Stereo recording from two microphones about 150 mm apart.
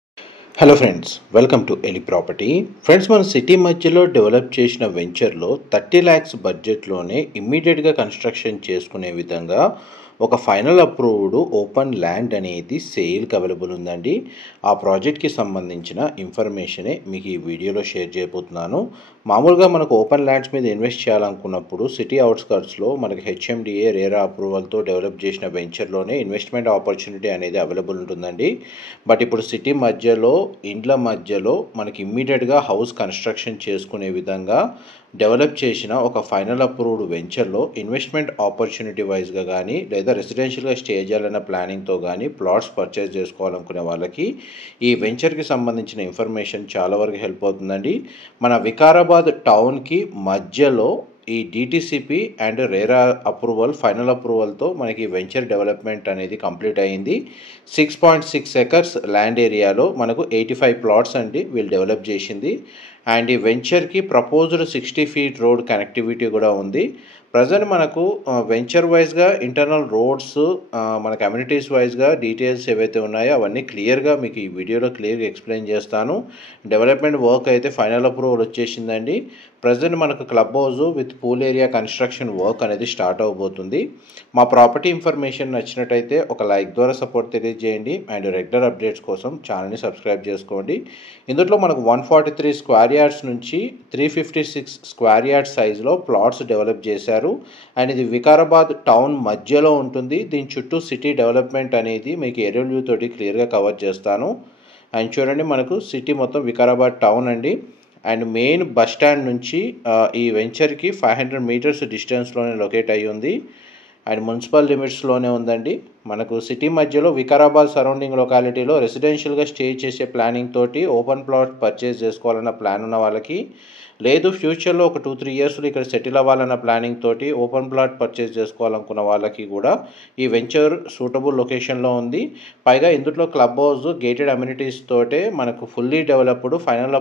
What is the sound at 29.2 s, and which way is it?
A man's voice, 30° left (ahead or behind).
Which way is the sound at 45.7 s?
35° left (ahead or behind).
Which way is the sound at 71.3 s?
50° left (ahead or behind).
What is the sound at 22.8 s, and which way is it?
A man's voice, 30° left (ahead or behind).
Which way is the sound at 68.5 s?
40° left (ahead or behind).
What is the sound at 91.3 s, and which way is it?
Speech, 35° left (ahead or behind).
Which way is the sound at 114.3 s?
35° left (ahead or behind).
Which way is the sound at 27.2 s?
30° left (ahead or behind).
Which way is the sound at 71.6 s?
40° left (ahead or behind).